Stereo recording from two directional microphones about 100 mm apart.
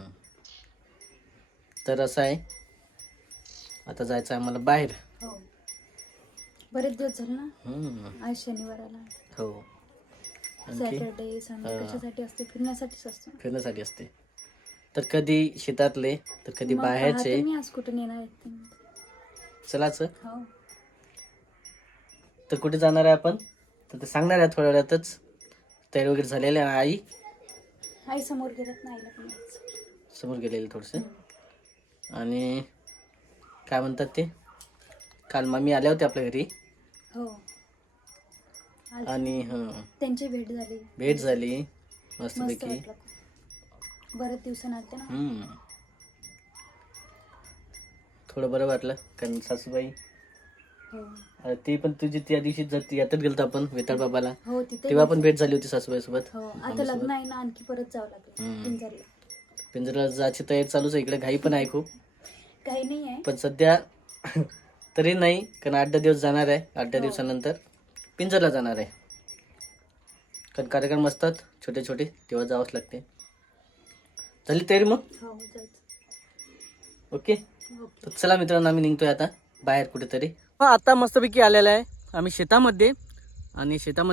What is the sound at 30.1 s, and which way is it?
Speech, 5° left (ahead or behind).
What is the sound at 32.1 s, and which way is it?
Speech, 5° left (ahead or behind).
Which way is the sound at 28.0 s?
40° left (ahead or behind).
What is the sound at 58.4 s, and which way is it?
Speech, 5° left (ahead or behind).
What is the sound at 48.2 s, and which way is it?
Speech, 5° left (ahead or behind).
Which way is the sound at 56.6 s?
45° left (ahead or behind).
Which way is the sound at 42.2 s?
5° left (ahead or behind).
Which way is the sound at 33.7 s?
5° left (ahead or behind).